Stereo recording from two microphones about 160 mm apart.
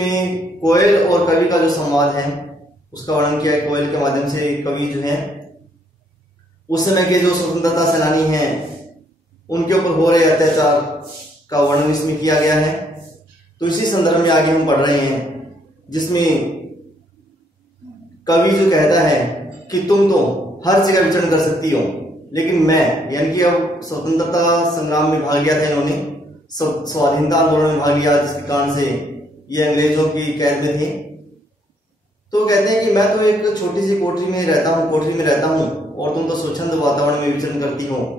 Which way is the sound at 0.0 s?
25° left (ahead or behind).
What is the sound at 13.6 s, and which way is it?
A man's voice, 30° left (ahead or behind).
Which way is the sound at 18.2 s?
25° left (ahead or behind).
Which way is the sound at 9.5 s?
20° left (ahead or behind).